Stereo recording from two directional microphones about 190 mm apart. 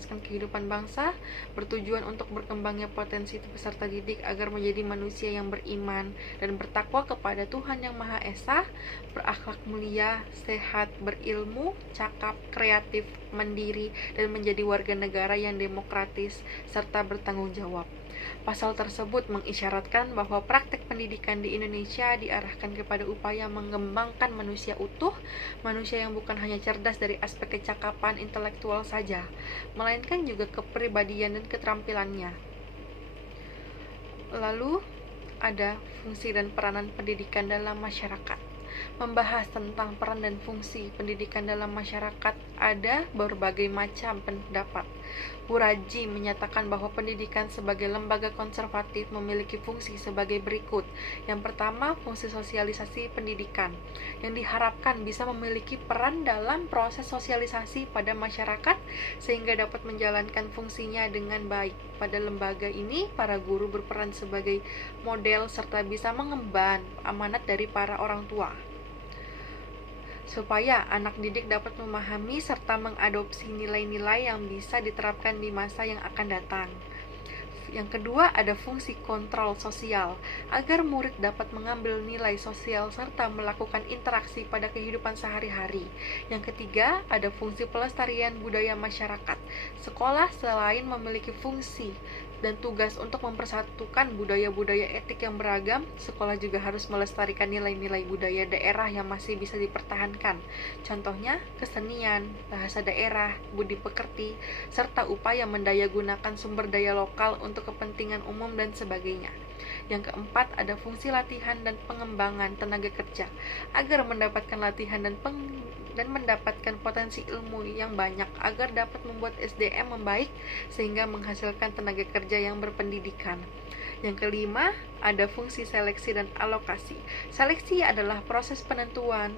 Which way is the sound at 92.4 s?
20° left (ahead or behind).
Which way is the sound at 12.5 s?
20° left (ahead or behind).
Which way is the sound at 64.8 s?
20° left (ahead or behind).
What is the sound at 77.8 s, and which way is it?
A woman's voice, 20° left (ahead or behind).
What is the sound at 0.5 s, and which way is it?
A woman's voice, 20° left (ahead or behind).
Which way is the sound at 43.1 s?
20° left (ahead or behind).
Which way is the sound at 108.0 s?
20° left (ahead or behind).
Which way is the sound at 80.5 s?
20° left (ahead or behind).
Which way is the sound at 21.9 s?
20° left (ahead or behind).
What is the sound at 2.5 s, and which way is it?
A woman's voice, 20° left (ahead or behind).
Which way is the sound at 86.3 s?
20° left (ahead or behind).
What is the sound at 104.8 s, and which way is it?
A woman's voice, 20° left (ahead or behind).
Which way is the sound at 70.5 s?
20° left (ahead or behind).